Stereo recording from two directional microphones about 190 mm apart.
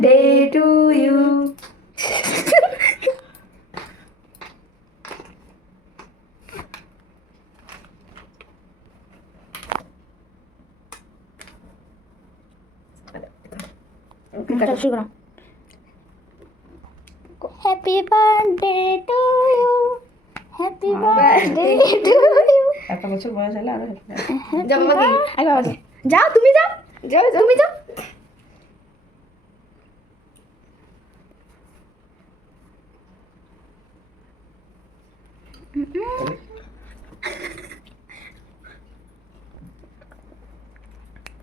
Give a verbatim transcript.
Day to you. Happy birthday to you, happy birthday to you. এত বছর বয়স হলো আর যাও, তুমি যাও, যাও তুমি যাও.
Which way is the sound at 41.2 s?
Centre (ahead or behind).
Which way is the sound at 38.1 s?
40° right (ahead or behind).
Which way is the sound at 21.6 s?
20° left (ahead or behind).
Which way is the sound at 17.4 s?
20° left (ahead or behind).